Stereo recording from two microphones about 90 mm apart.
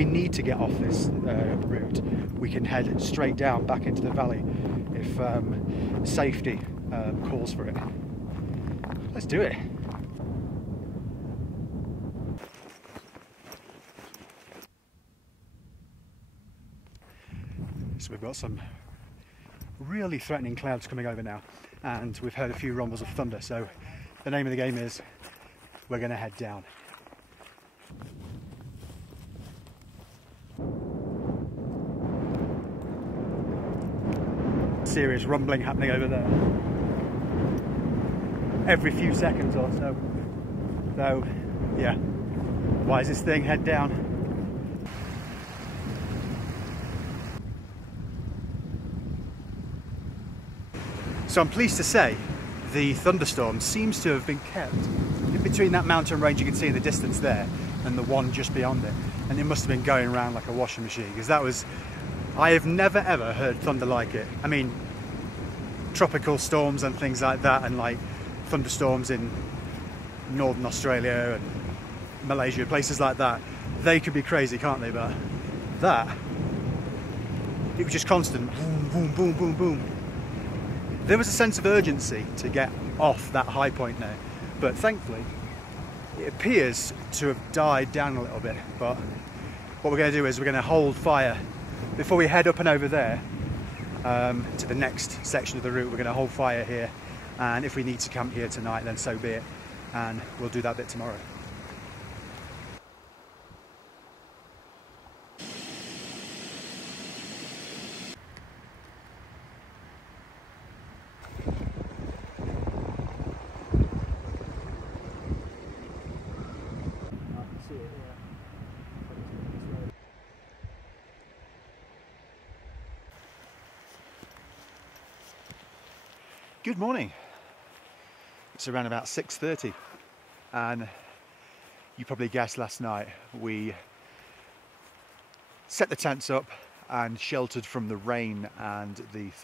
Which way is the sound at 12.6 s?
Centre (ahead or behind).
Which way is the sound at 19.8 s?
Centre (ahead or behind).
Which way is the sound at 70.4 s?
Centre (ahead or behind).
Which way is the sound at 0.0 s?
Centre (ahead or behind).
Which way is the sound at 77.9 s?
Centre (ahead or behind).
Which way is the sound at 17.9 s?
Centre (ahead or behind).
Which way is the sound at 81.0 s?
Centre (ahead or behind).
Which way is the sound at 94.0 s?
5° right (ahead or behind).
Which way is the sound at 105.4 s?
25° right (ahead or behind).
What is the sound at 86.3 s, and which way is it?
Speech, 5° right (ahead or behind).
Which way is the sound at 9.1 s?
5° left (ahead or behind).